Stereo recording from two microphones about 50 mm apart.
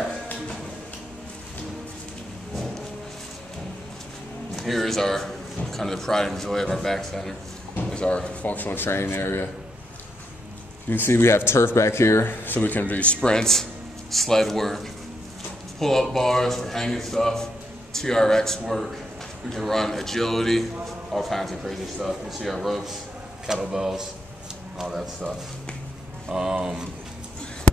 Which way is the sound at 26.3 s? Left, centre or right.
Centre.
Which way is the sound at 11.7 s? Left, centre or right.
Left.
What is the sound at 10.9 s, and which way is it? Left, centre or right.
Speech, left.